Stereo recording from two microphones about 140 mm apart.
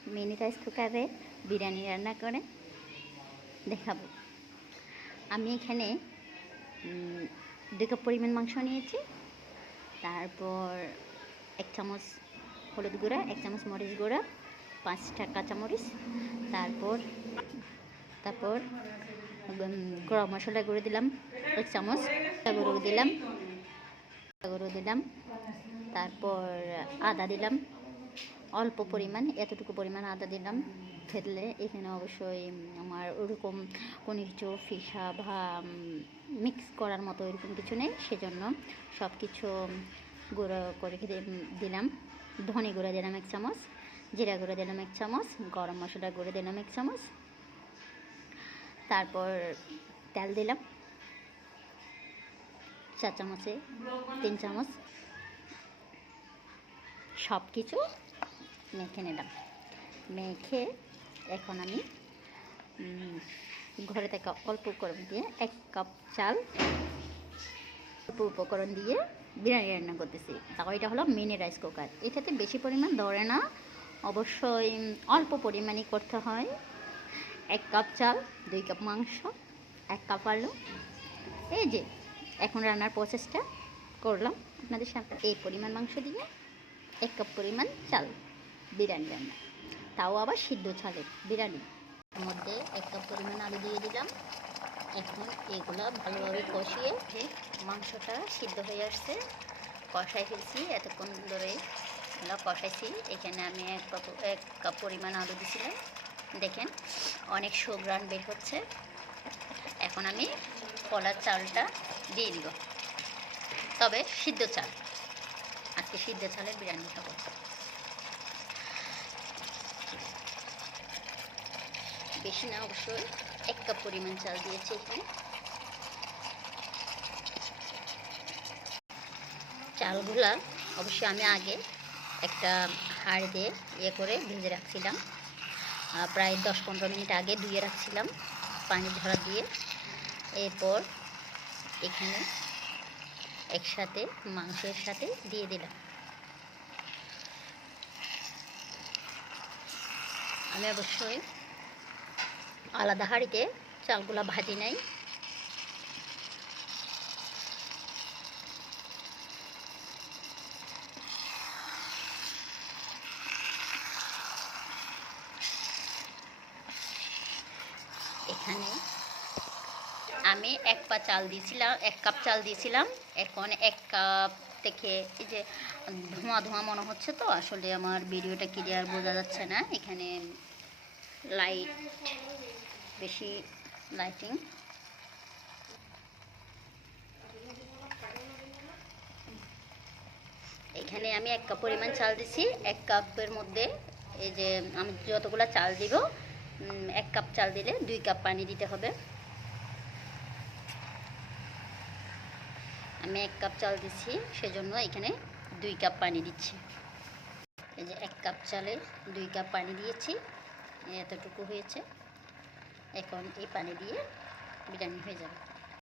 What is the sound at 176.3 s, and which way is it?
A woman's voice, centre (ahead or behind).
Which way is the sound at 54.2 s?
15° right (ahead or behind).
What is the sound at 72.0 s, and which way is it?
A woman's voice, 20° right (ahead or behind).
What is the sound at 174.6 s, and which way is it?
A woman's voice, 15° left (ahead or behind).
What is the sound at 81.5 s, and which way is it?
A woman's voice, 15° right (ahead or behind).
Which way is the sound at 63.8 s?
15° right (ahead or behind).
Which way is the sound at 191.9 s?
5° left (ahead or behind).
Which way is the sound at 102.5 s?
10° right (ahead or behind).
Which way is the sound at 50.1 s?
15° right (ahead or behind).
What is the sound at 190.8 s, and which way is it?
A woman's voice, 5° left (ahead or behind).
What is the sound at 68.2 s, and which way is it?
Speech, 20° right (ahead or behind).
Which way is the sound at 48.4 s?
15° right (ahead or behind).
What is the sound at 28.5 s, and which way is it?
A woman's voice, 15° right (ahead or behind).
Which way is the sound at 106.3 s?
10° right (ahead or behind).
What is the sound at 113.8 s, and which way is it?
Speech, 5° left (ahead or behind).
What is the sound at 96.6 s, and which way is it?
Speech, 40° right (ahead or behind).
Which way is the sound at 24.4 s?
20° right (ahead or behind).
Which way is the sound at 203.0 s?
5° left (ahead or behind).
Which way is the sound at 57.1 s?
10° right (ahead or behind).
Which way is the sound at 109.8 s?
5° right (ahead or behind).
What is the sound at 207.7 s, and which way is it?
Speech, centre (ahead or behind).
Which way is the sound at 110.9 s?
5° left (ahead or behind).